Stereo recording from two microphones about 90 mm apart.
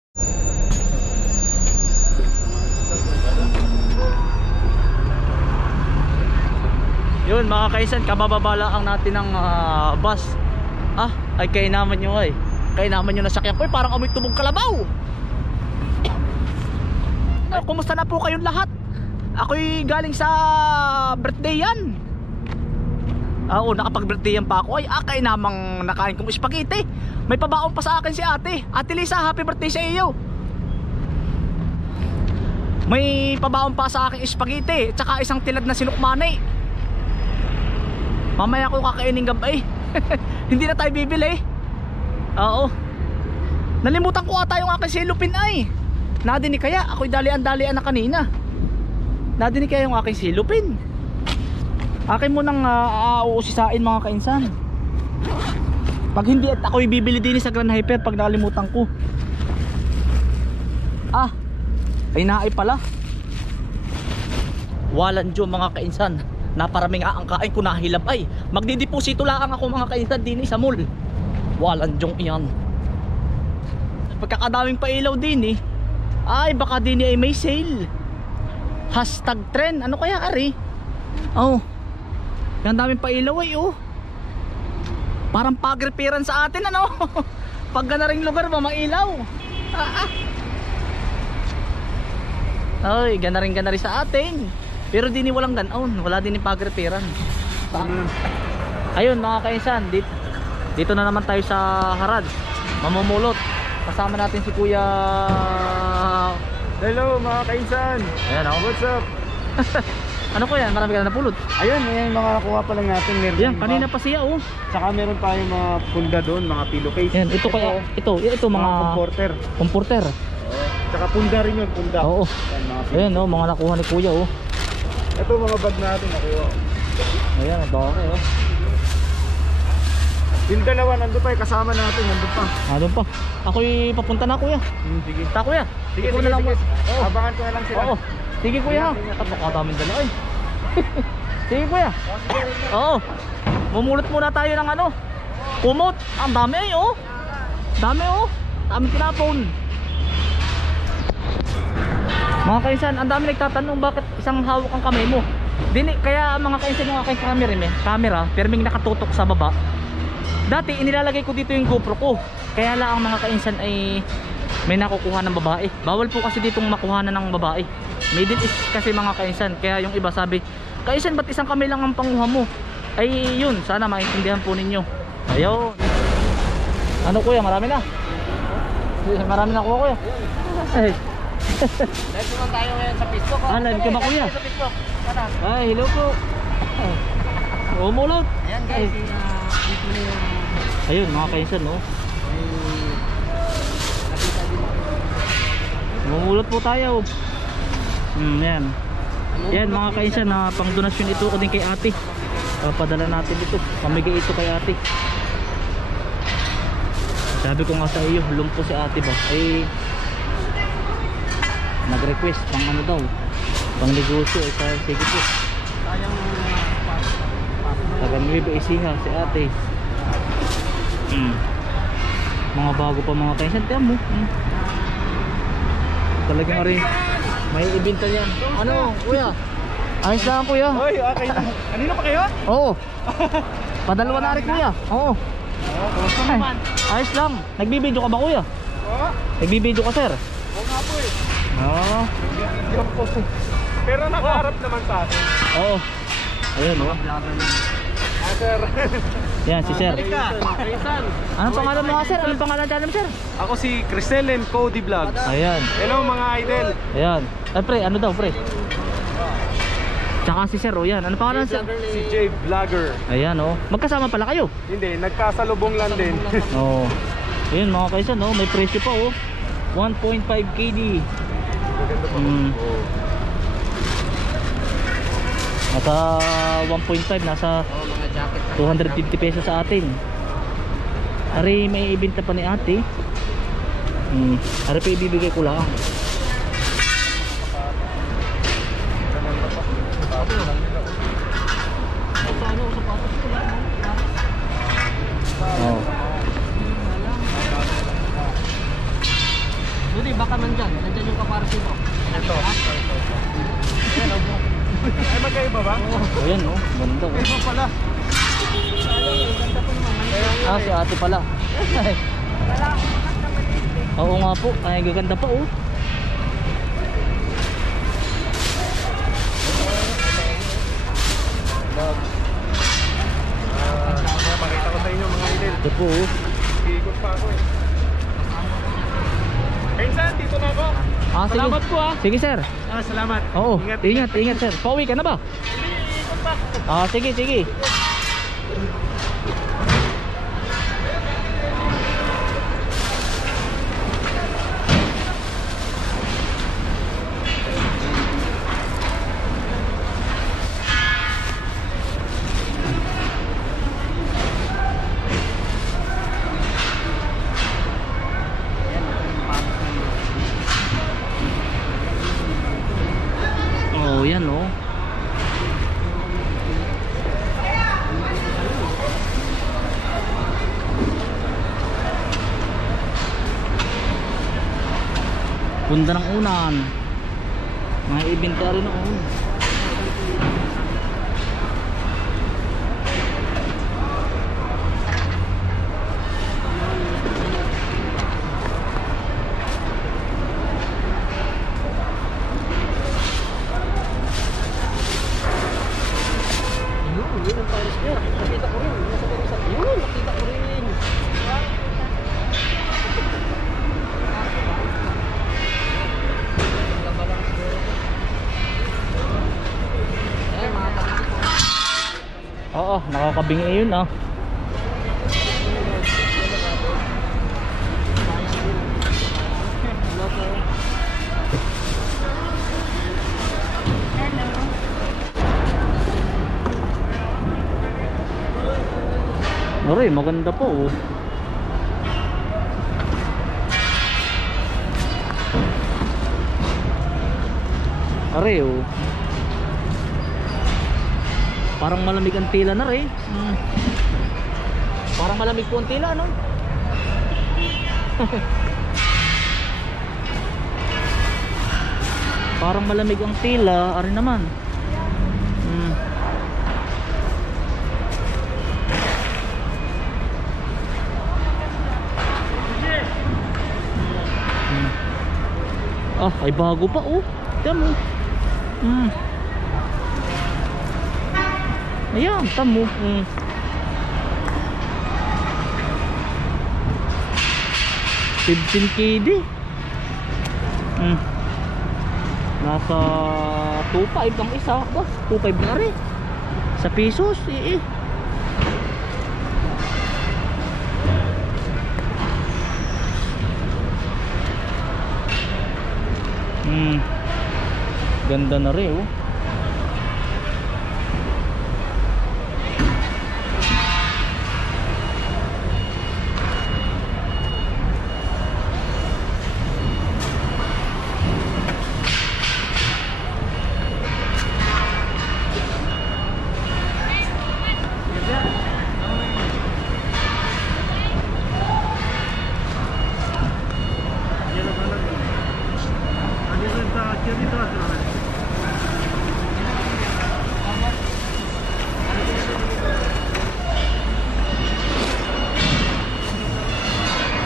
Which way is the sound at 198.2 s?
30° left (ahead or behind).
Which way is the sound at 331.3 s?
10° left (ahead or behind).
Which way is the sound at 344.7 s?
10° left (ahead or behind).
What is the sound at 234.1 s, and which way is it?
Speech, 5° right (ahead or behind).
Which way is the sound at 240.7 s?
5° left (ahead or behind).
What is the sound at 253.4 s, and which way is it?
Speech, 5° left (ahead or behind).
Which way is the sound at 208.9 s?
25° left (ahead or behind).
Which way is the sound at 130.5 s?
15° left (ahead or behind).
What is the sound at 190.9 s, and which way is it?
Speech, 30° left (ahead or behind).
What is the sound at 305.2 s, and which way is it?
Speech, 15° left (ahead or behind).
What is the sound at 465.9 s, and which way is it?
Speech, 5° left (ahead or behind).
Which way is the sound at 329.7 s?
15° left (ahead or behind).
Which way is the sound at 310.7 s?
5° right (ahead or behind).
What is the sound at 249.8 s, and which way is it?
Speech, 10° left (ahead or behind).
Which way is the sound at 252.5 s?
30° left (ahead or behind).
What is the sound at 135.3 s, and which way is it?
Speech, 10° left (ahead or behind).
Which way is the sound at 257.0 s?
5° left (ahead or behind).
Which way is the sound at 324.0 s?
10° right (ahead or behind).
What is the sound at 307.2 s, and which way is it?
Speech, centre (ahead or behind).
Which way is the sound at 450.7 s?
15° left (ahead or behind).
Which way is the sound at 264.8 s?
15° left (ahead or behind).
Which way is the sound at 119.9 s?
35° left (ahead or behind).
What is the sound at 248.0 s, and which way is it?
Vehicle, 15° left (ahead or behind).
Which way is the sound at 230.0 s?
20° left (ahead or behind).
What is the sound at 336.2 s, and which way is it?
Speech, 10° left (ahead or behind).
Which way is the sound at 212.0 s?
25° left (ahead or behind).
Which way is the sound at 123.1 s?
25° left (ahead or behind).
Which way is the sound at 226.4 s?
30° left (ahead or behind).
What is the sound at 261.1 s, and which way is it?
Speech, 5° right (ahead or behind).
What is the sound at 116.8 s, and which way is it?
Speech, 15° left (ahead or behind).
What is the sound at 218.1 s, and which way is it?
Speech, 25° left (ahead or behind).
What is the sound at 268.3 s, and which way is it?
Speech, 15° left (ahead or behind).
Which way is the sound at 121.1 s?
5° left (ahead or behind).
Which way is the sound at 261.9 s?
10° left (ahead or behind).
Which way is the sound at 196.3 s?
30° left (ahead or behind).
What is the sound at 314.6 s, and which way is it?
Speech, 35° left (ahead or behind).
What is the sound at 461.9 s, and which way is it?
Vehicle, 20° left (ahead or behind).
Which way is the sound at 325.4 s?
10° left (ahead or behind).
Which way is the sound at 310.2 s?
15° left (ahead or behind).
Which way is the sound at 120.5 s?
10° left (ahead or behind).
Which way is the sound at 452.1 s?
15° left (ahead or behind).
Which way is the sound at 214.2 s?
15° left (ahead or behind).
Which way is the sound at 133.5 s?
30° left (ahead or behind).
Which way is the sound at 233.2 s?
5° left (ahead or behind).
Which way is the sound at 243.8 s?
10° left (ahead or behind).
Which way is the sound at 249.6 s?
25° left (ahead or behind).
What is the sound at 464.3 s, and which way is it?
Music, 15° left (ahead or behind).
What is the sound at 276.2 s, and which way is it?
Speech, 10° left (ahead or behind).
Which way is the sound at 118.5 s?
20° left (ahead or behind).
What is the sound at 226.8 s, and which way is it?
Speech, 20° left (ahead or behind).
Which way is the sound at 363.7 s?
25° left (ahead or behind).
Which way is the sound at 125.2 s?
10° left (ahead or behind).